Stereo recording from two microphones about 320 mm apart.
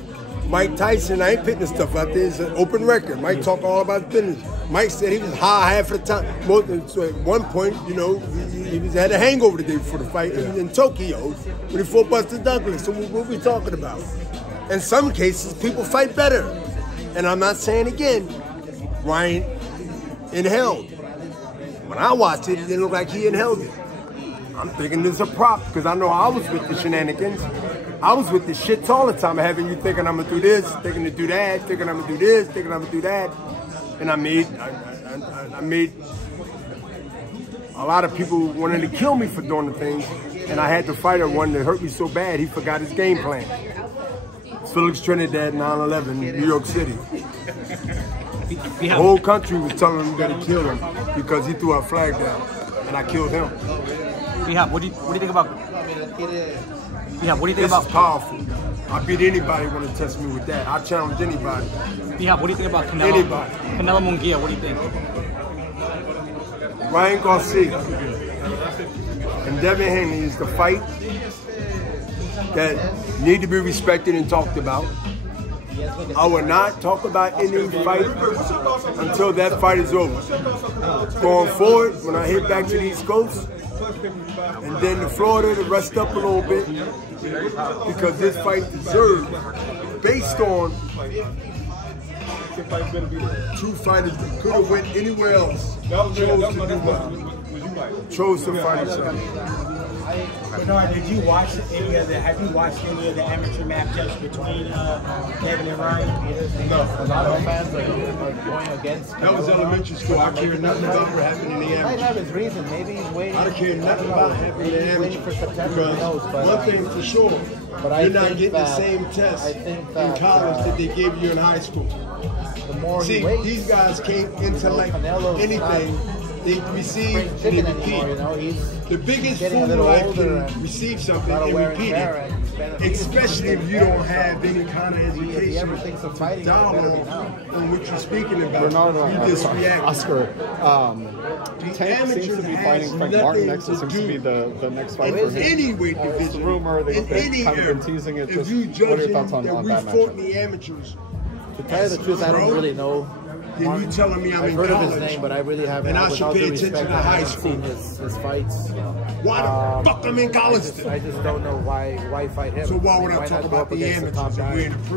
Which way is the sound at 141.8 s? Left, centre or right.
Right.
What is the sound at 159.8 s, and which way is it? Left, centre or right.
A man's voice, left.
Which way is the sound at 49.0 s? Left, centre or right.
Centre.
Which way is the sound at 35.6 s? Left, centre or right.
Centre.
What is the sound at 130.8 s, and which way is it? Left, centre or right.
Speech, left.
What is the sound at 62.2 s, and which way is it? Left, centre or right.
A man's voice, centre.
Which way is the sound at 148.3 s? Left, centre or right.
Left.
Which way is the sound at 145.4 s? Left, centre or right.
Left.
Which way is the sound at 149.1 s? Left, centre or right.
Right.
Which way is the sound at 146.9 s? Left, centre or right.
Left.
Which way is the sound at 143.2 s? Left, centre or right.
Right.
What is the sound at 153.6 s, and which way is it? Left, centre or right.
A man's voice, left.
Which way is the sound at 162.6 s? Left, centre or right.
Left.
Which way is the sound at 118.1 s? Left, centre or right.
Left.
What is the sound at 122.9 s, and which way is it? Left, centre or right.
Speech, left.